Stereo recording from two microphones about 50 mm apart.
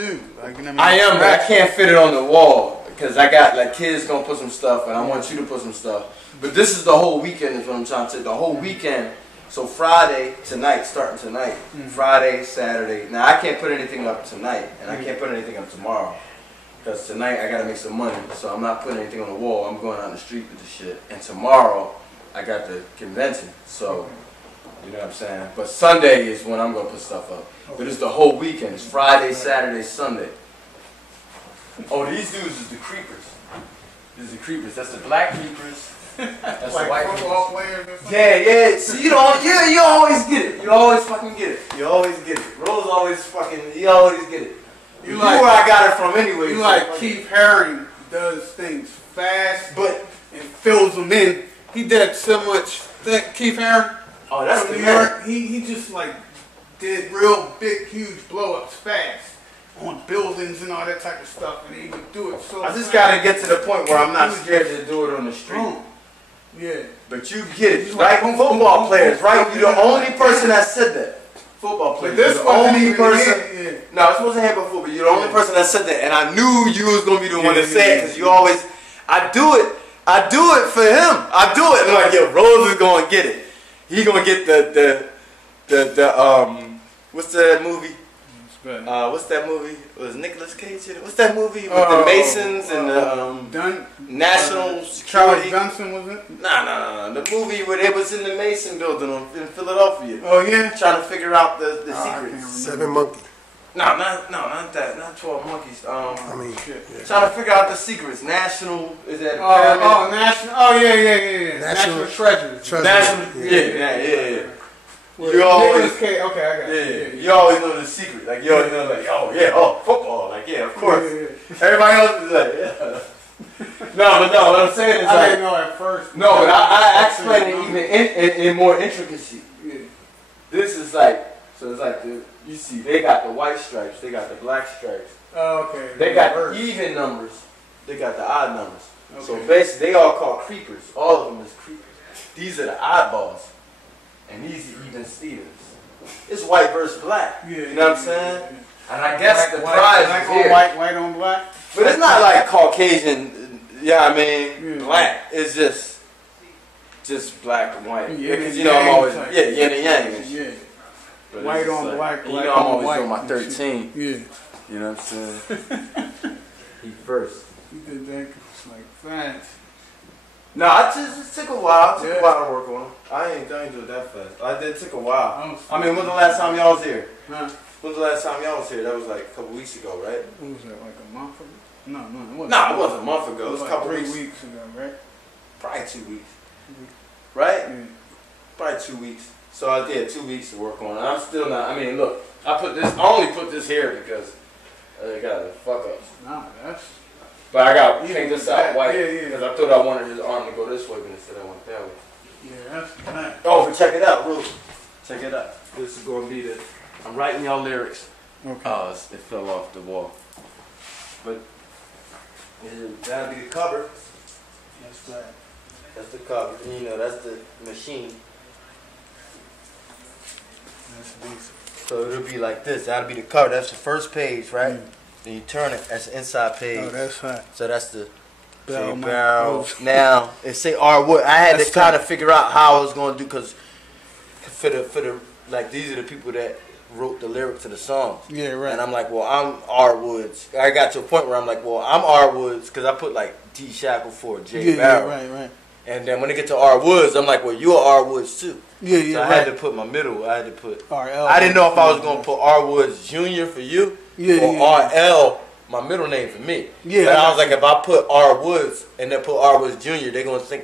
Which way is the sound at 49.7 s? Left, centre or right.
Centre.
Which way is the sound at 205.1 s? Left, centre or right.
Centre.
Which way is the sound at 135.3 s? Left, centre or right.
Centre.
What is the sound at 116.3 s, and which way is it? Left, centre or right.
Speech, centre.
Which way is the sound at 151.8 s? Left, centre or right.
Left.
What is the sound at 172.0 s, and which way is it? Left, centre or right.
A man's voice, centre.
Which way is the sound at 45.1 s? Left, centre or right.
Centre.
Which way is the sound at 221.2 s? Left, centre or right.
Centre.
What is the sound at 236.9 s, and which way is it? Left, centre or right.
A man's voice, centre.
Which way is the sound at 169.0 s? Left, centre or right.
Left.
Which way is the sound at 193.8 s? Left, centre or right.
Centre.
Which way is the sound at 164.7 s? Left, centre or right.
Left.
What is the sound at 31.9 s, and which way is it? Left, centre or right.
Speech, centre.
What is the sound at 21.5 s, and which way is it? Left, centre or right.
A man's voice, centre.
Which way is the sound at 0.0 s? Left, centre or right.
Right.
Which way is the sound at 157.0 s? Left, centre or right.
Centre.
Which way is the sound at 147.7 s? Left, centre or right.
Centre.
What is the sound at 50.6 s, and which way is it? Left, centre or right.
A man's voice, centre.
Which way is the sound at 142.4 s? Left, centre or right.
Centre.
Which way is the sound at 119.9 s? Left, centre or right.
Centre.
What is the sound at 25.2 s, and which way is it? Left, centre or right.
Speech, centre.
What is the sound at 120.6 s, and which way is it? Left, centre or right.
A man's voice, centre.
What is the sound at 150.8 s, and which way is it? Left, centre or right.
A man's voice, centre.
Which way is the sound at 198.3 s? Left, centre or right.
Centre.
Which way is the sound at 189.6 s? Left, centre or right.
Centre.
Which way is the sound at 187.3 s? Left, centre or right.
Centre.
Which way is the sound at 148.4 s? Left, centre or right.
Centre.